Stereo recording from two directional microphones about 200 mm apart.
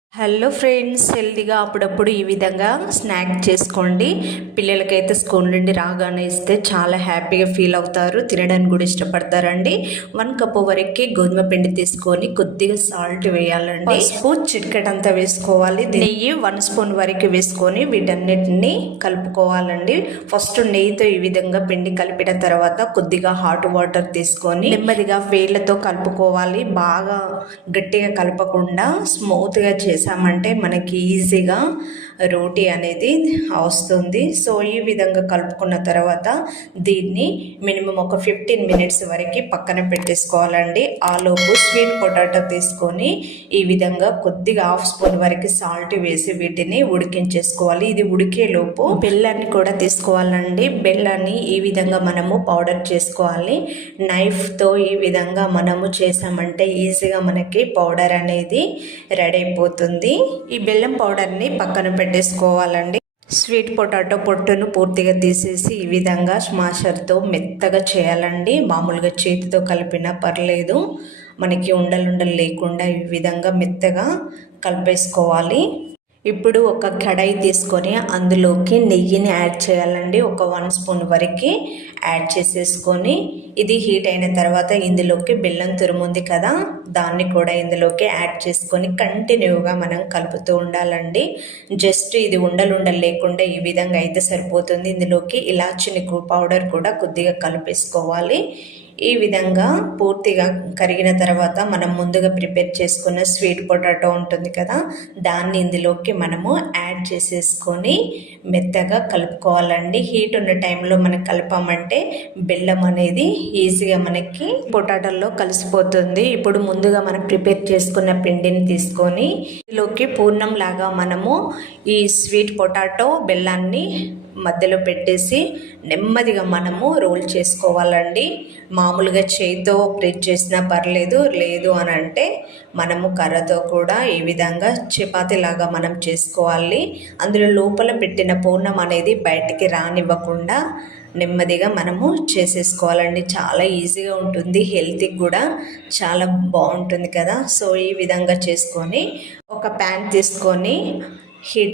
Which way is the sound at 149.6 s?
40° right (ahead or behind).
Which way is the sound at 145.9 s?
40° right (ahead or behind).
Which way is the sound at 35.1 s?
40° right (ahead or behind).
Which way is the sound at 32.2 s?
40° right (ahead or behind).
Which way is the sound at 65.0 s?
45° right (ahead or behind).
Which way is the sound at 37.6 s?
30° right (ahead or behind).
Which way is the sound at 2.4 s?
45° right (ahead or behind).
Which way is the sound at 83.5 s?
35° right (ahead or behind).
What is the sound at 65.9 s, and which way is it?
A woman's voice, 40° right (ahead or behind).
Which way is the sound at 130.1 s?
40° right (ahead or behind).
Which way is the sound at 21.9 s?
45° right (ahead or behind).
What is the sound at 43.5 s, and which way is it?
A woman's voice, 35° right (ahead or behind).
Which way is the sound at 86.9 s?
40° right (ahead or behind).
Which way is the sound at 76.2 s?
35° right (ahead or behind).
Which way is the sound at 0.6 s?
50° right (ahead or behind).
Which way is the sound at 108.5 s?
35° right (ahead or behind).